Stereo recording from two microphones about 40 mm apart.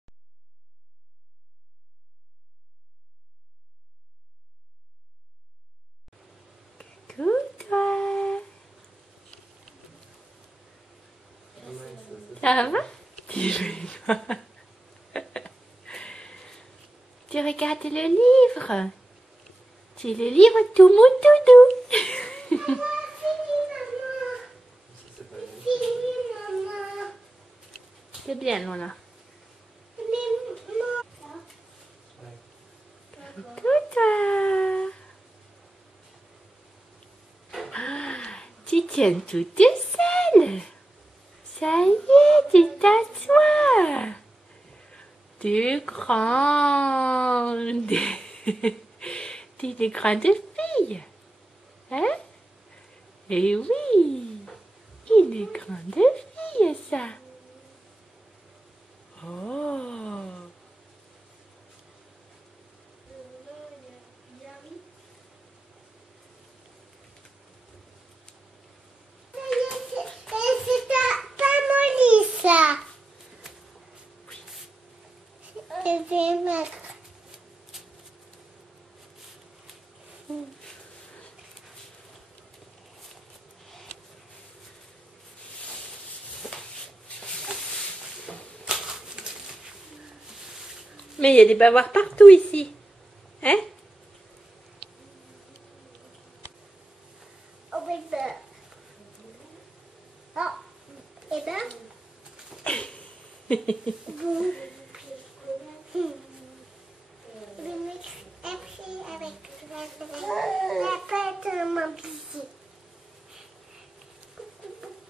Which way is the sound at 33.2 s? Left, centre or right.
Centre.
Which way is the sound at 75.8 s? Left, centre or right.
Right.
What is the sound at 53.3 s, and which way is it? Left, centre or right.
Speech, left.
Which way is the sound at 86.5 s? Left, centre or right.
Centre.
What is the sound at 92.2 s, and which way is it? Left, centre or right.
Speech, left.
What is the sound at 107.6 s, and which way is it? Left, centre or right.
Child singing, centre.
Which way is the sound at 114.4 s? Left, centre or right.
Centre.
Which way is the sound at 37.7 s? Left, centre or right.
Left.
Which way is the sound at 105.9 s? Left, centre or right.
Centre.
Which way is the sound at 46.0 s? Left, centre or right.
Left.